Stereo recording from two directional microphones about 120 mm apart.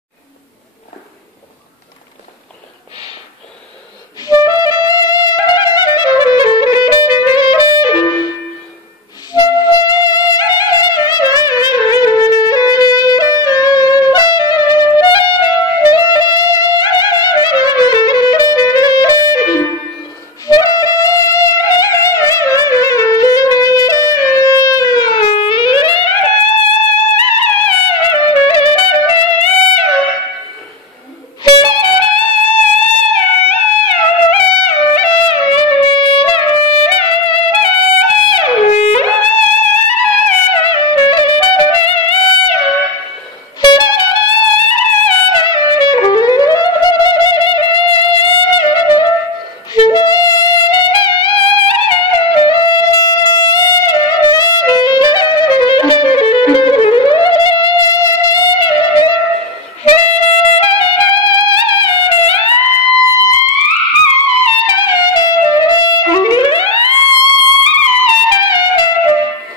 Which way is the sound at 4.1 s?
30° left (ahead or behind).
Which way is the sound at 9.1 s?
35° left (ahead or behind).